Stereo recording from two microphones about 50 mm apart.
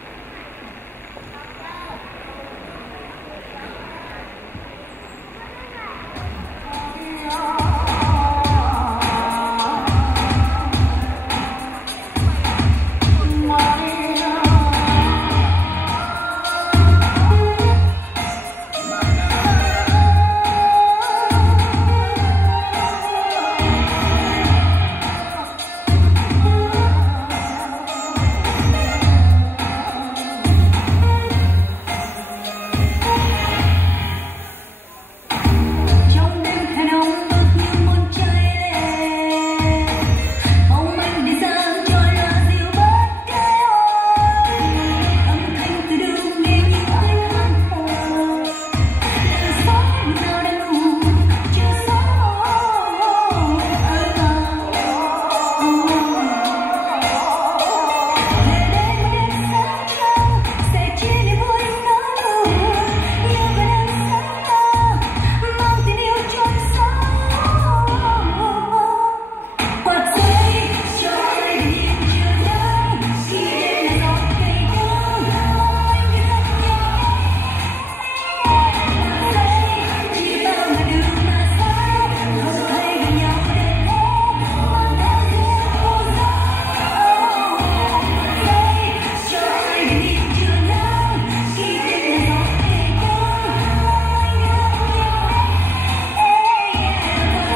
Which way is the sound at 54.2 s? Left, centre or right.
Right.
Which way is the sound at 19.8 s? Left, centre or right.
Right.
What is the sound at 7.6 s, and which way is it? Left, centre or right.
Music, left.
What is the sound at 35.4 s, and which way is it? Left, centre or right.
Music, right.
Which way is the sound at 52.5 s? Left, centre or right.
Right.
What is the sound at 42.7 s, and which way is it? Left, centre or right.
Music, right.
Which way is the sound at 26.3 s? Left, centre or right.
Right.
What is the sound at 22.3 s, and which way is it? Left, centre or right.
Music, right.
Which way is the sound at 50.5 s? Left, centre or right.
Right.